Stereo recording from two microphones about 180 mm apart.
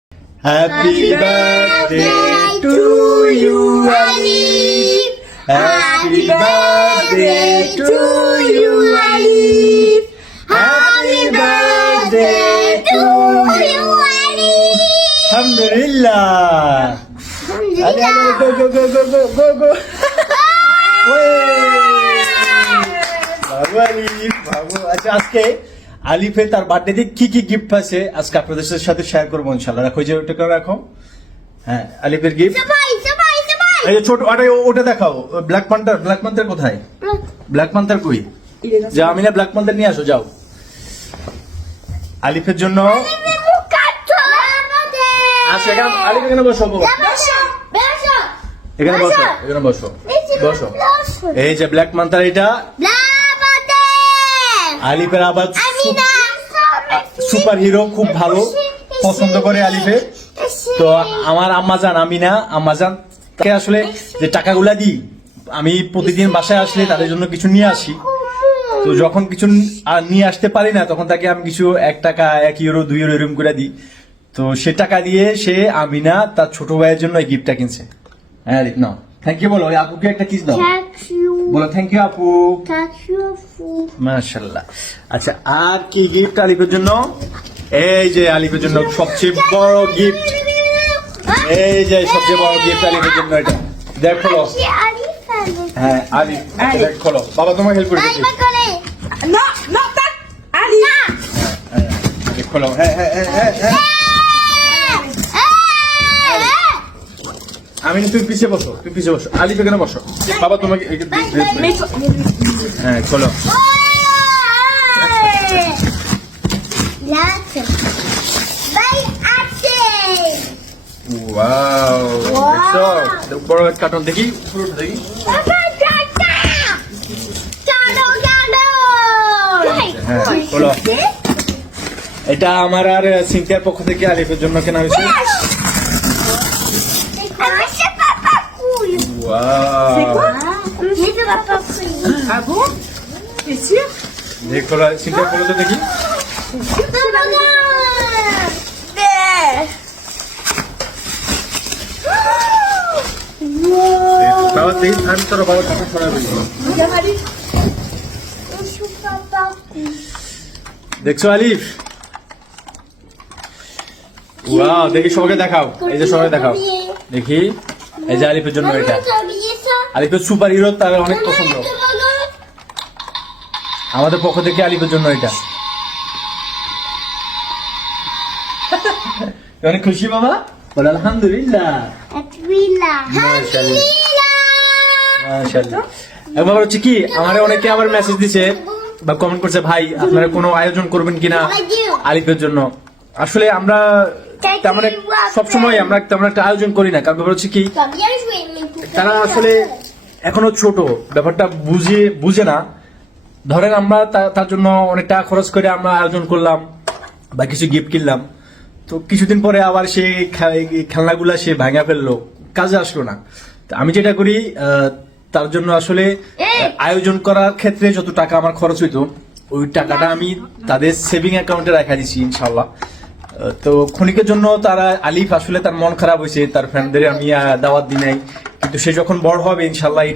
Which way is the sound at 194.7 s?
15° right (ahead or behind).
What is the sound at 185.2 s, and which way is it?
Speech, centre (ahead or behind).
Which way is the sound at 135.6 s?
15° left (ahead or behind).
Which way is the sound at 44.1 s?
5° right (ahead or behind).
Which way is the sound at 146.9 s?
15° right (ahead or behind).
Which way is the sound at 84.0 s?
5° left (ahead or behind).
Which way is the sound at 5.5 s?
Centre (ahead or behind).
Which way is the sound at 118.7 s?
15° right (ahead or behind).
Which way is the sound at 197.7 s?
25° right (ahead or behind).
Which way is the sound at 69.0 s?
Centre (ahead or behind).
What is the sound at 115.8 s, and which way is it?
Horse, 10° left (ahead or behind).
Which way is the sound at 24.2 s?
5° right (ahead or behind).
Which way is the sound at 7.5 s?
15° right (ahead or behind).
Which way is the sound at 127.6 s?
10° right (ahead or behind).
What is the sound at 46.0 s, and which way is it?
A child's voice, 10° right (ahead or behind).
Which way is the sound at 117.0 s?
15° right (ahead or behind).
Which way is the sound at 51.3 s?
Centre (ahead or behind).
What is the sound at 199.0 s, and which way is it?
Speech, 10° left (ahead or behind).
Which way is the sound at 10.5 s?
Centre (ahead or behind).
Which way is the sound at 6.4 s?
Centre (ahead or behind).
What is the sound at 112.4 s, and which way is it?
Speech, 10° left (ahead or behind).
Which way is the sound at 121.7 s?
15° left (ahead or behind).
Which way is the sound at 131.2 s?
5° left (ahead or behind).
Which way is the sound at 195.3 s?
5° left (ahead or behind).